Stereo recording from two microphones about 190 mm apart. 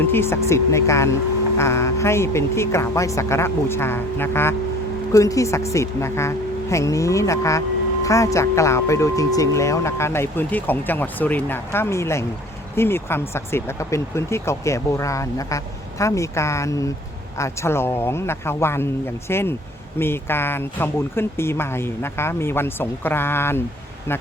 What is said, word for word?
พื้นที่ศักดิ์สิทธิ์ในการให้เป็นที่กราบไหว้สักการะบูชานะคะพื้นที่ศักดิ์สิทธิ์นะคะแห่งนี้นะคะถ้าจะกล่าวไปโดยจริงๆแล้วนะคะในพื้นที่ของจังหวัดสุรินทร์นะถ้ามีแหล่งที่มีความศักดิ์สิทธิ์แล้วก็เป็นพื้นที่เก่าแก่โบราณนะคะถ้ามีการฉลองนะคะวันอย่างเช่นมีการทำบุญขึ้นปีใหม่นะคะมีวันสงกรานต์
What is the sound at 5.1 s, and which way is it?
Speech, 15° left (ahead or behind).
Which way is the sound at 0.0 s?
10° left (ahead or behind).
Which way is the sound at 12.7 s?
10° left (ahead or behind).